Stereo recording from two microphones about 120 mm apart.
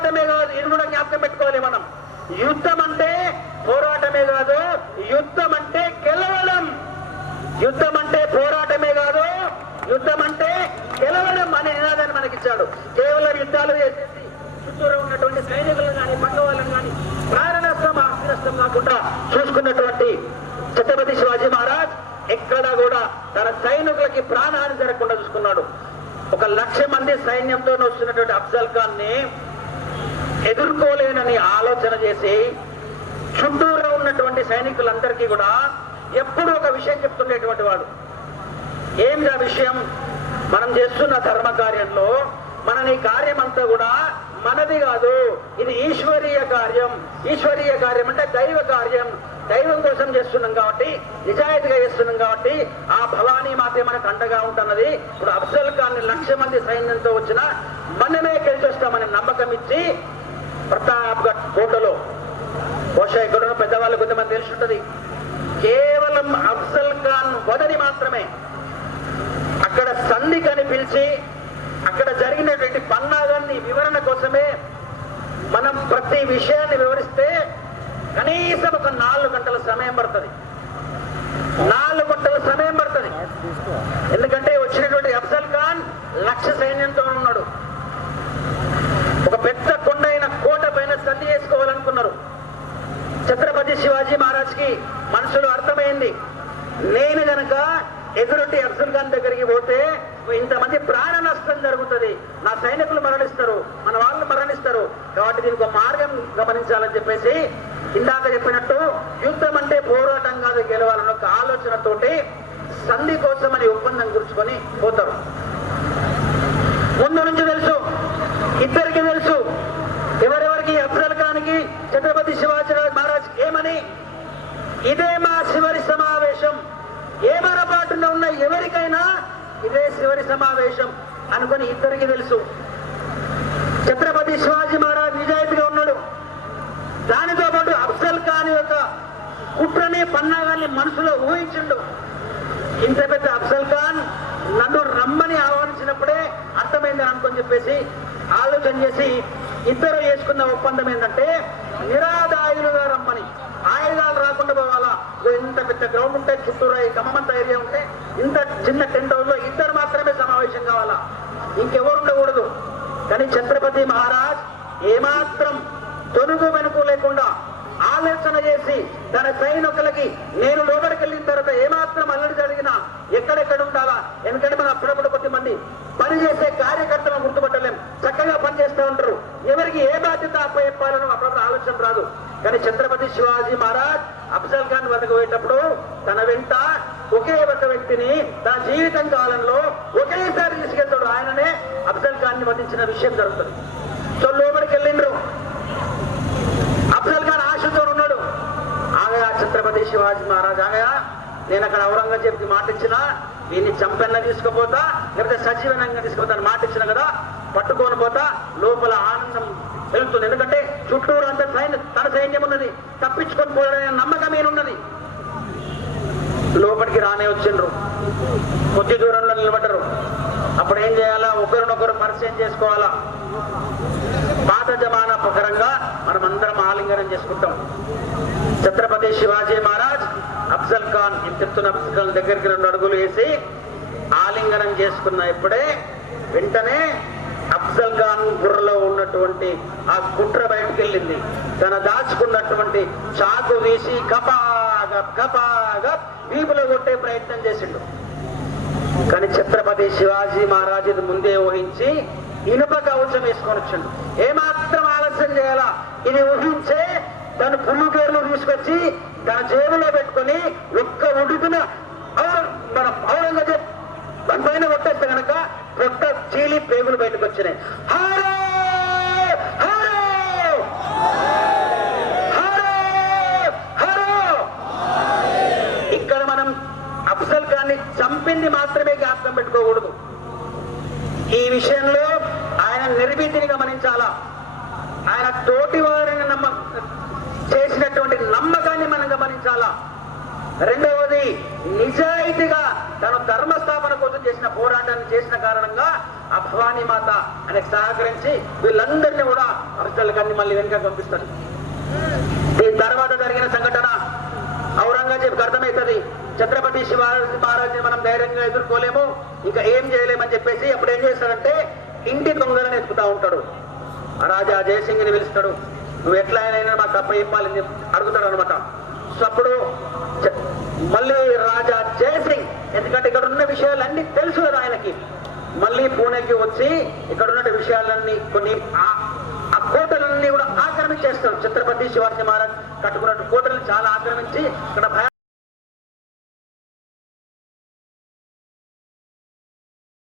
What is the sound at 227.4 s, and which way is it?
Speech, 30° left (ahead or behind).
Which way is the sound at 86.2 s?
30° left (ahead or behind).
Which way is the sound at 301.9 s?
25° left (ahead or behind).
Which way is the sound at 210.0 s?
30° left (ahead or behind).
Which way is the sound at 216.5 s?
30° left (ahead or behind).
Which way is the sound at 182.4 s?
25° left (ahead or behind).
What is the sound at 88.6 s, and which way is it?
Vehicle, 30° left (ahead or behind).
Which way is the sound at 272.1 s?
30° left (ahead or behind).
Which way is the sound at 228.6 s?
30° left (ahead or behind).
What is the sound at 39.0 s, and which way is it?
A man's voice, 25° left (ahead or behind).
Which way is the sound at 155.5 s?
30° left (ahead or behind).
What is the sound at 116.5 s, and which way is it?
Vehicle, 30° left (ahead or behind).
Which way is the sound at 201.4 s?
30° left (ahead or behind).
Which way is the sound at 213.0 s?
30° left (ahead or behind).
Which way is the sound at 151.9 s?
30° left (ahead or behind).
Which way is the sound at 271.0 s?
30° left (ahead or behind).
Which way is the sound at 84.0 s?
25° left (ahead or behind).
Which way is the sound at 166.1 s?
30° left (ahead or behind).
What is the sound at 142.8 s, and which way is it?
Speech, 30° left (ahead or behind).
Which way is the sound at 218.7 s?
25° left (ahead or behind).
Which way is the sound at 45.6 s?
25° left (ahead or behind).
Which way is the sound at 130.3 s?
30° left (ahead or behind).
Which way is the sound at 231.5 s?
30° left (ahead or behind).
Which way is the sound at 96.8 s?
25° left (ahead or behind).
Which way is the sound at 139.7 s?
25° left (ahead or behind).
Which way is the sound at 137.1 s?
30° left (ahead or behind).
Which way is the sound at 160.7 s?
30° left (ahead or behind).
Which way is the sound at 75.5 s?
30° left (ahead or behind).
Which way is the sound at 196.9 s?
30° left (ahead or behind).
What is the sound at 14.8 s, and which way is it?
Vehicle, 30° left (ahead or behind).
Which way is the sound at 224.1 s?
30° left (ahead or behind).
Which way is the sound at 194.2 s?
30° left (ahead or behind).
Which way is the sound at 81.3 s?
25° left (ahead or behind).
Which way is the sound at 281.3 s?
30° left (ahead or behind).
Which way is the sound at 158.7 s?
30° left (ahead or behind).